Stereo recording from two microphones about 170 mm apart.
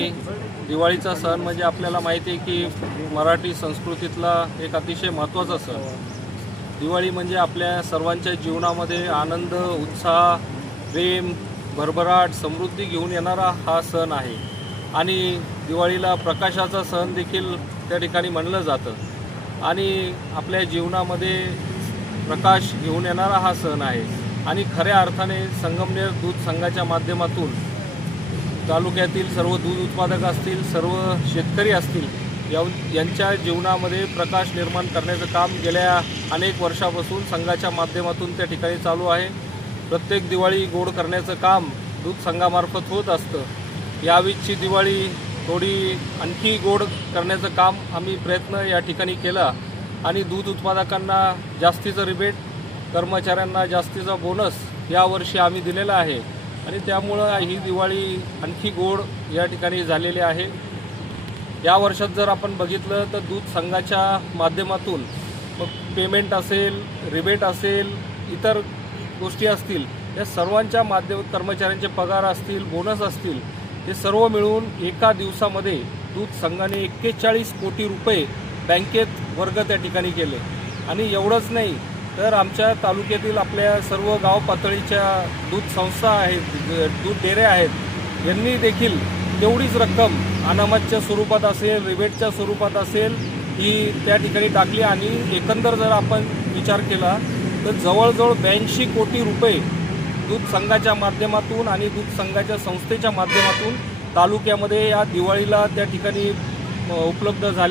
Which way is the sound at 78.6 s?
15° right (ahead or behind).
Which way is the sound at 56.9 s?
25° right (ahead or behind).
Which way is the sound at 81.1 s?
20° right (ahead or behind).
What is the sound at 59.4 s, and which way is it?
Speech, 20° right (ahead or behind).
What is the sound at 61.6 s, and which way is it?
Speech, 15° right (ahead or behind).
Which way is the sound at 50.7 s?
20° right (ahead or behind).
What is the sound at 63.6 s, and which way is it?
Speech, 20° right (ahead or behind).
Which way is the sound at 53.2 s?
20° right (ahead or behind).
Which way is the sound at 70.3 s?
15° right (ahead or behind).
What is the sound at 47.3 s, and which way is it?
Speech, 25° right (ahead or behind).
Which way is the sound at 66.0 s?
25° right (ahead or behind).